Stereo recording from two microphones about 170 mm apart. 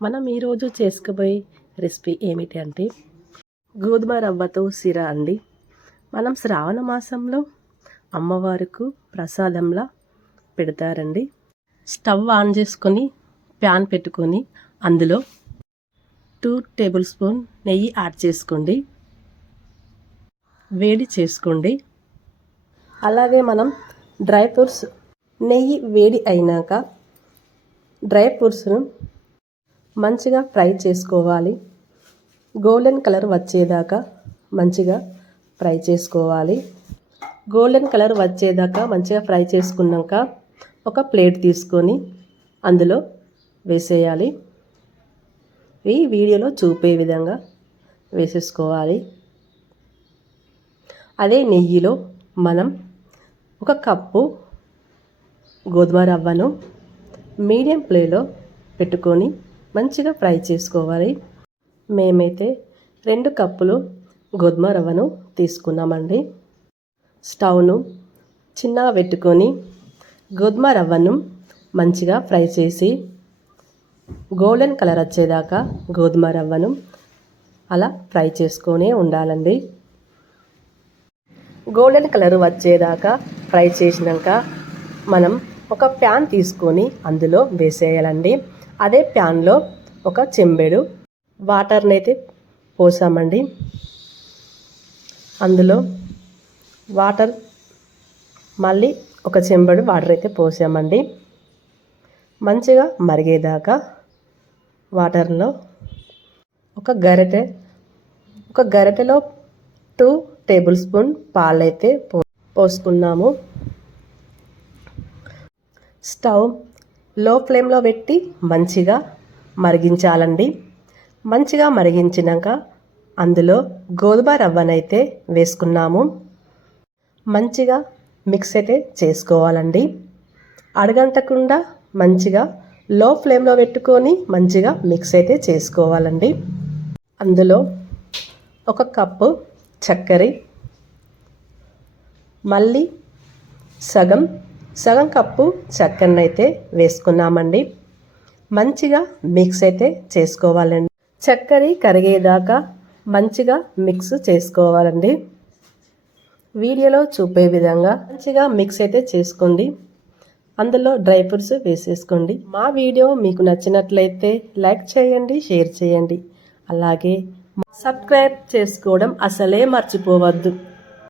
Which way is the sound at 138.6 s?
20° right (ahead or behind).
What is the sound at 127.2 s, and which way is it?
A woman's voice, 15° right (ahead or behind).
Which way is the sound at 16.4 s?
15° right (ahead or behind).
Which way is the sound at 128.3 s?
20° right (ahead or behind).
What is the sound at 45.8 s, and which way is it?
A woman's voice, 20° right (ahead or behind).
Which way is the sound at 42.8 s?
20° right (ahead or behind).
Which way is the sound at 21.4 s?
15° right (ahead or behind).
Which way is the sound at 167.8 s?
15° right (ahead or behind).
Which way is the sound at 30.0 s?
20° right (ahead or behind).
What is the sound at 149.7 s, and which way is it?
A woman's voice, 20° right (ahead or behind).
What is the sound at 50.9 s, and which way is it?
Speech, 20° right (ahead or behind).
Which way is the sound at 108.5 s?
20° right (ahead or behind).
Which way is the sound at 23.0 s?
25° right (ahead or behind).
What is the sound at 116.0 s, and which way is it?
A woman's voice, 20° right (ahead or behind).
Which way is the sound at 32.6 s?
20° right (ahead or behind).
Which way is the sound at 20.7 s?
15° right (ahead or behind).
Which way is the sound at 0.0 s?
10° right (ahead or behind).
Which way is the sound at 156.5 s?
20° right (ahead or behind).